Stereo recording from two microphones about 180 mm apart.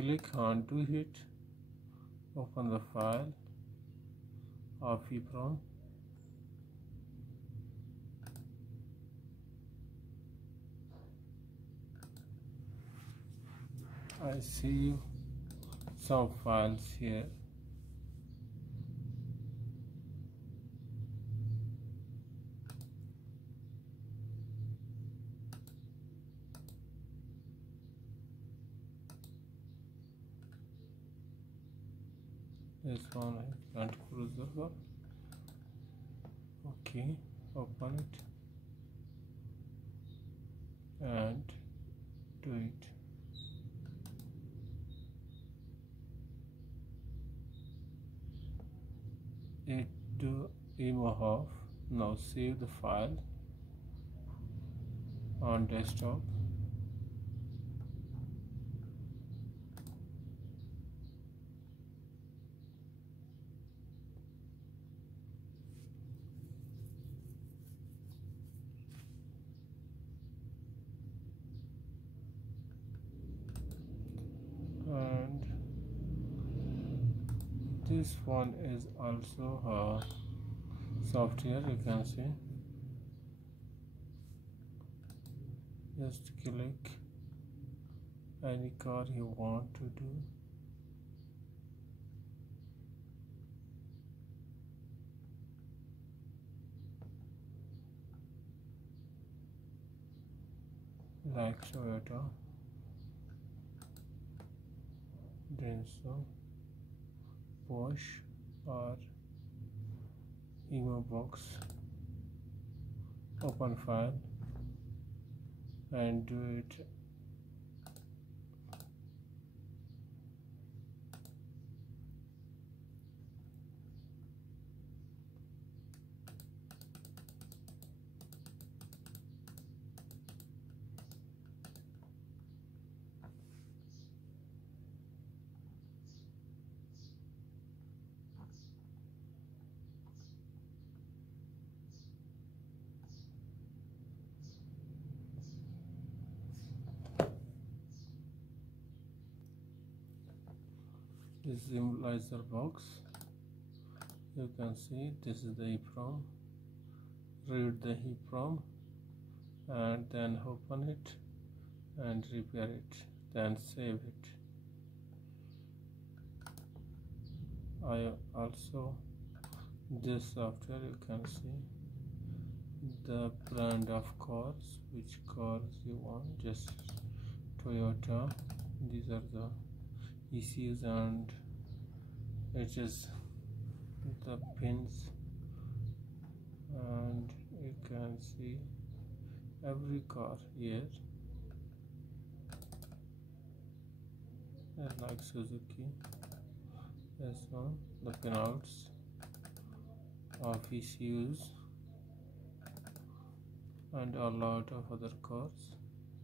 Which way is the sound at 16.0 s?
35° right (ahead or behind).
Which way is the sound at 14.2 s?
20° right (ahead or behind).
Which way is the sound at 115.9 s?
40° right (ahead or behind).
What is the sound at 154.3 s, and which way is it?
Speech, 30° right (ahead or behind).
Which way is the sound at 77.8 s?
35° right (ahead or behind).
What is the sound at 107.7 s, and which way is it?
Speech, 35° right (ahead or behind).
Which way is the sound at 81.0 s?
35° right (ahead or behind).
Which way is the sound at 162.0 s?
30° right (ahead or behind).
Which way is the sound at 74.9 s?
35° right (ahead or behind).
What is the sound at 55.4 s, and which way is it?
Speech, 35° right (ahead or behind).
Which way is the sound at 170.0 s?
30° right (ahead or behind).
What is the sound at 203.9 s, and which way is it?
Speech, 35° right (ahead or behind).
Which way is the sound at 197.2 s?
35° right (ahead or behind).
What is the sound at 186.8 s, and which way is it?
Speech, 35° right (ahead or behind).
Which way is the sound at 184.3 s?
35° right (ahead or behind).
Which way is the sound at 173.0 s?
30° right (ahead or behind).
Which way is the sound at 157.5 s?
30° right (ahead or behind).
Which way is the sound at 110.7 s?
30° right (ahead or behind).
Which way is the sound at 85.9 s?
35° right (ahead or behind).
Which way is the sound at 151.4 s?
30° right (ahead or behind).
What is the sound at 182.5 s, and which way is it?
Speech, 30° right (ahead or behind).